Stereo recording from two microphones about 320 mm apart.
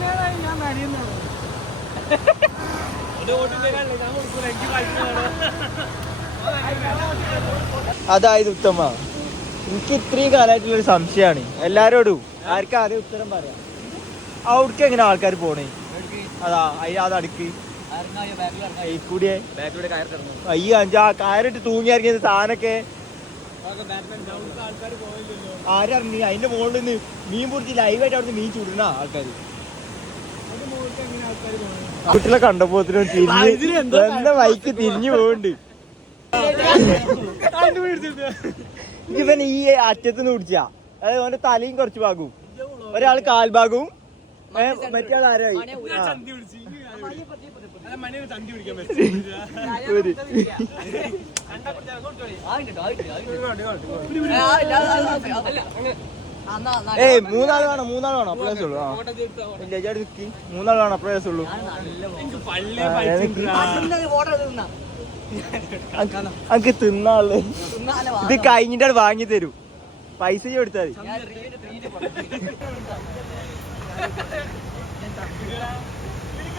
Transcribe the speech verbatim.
അതായത് ഉത്തമ, എനിക്ക് ഇത്രയും കാലമായിട്ടുള്ളൊരു സംശയമാണ് എല്ലാരോടും. ആർക്കും ആദ്യം ഉത്തരം പറയാം. അവിടേക്ക് എങ്ങനെ ആൾക്കാർ പോണേ? അതാ അത് അടുക്ക് കൂടിയേ ഈ അഞ്ചാ കയറിട്ട് തൂങ്ങി ഇറങ്ങിയത് സാധനൊക്കെ ആരറിഞ്ഞി? അതിന്റെ മുകളിൽ നിന്ന് മീൻ പിടിച്ച് ലൈവായിട്ട് അവിടുന്ന് മീൻ ചുടുന്ന ആൾക്കാർ. കുട്ടികളെ കണ്ടപ്പോത്തിനും തിരിഞ്ഞ് വൈക്ക് തിരിഞ്ഞു പോകണ്ട്. ഇവൻ ഈ അറ്റത്തുനിന്ന് പിടിച്ചാ, അതായത് ഓന്റെ തലയും കുറച്ച് ഭാഗവും, ഒരാൾ കാൽഭാഗവും മറ്റേ ആരായി ഏയ് മൂന്നാൾ വേണം മൂന്നാൾ വേണം അപ്പഴേ ഉള്ളൂ. മൂന്നാൾ വേണം അപ്പഴേ ഉള്ളൂ. അനക്ക് തിന്നാള് ഇത് കഴിഞ്ഞിട്ട് വാങ്ങി തരൂ, പൈസ കൊടുത്താൽ മതി.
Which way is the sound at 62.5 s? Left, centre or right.
Centre.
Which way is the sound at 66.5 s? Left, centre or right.
Centre.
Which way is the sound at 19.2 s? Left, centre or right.
Centre.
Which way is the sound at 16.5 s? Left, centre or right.
Centre.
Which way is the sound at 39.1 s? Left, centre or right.
Centre.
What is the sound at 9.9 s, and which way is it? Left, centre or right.
Speech, centre.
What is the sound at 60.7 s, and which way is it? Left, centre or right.
Speech, centre.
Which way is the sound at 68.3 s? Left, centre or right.
Centre.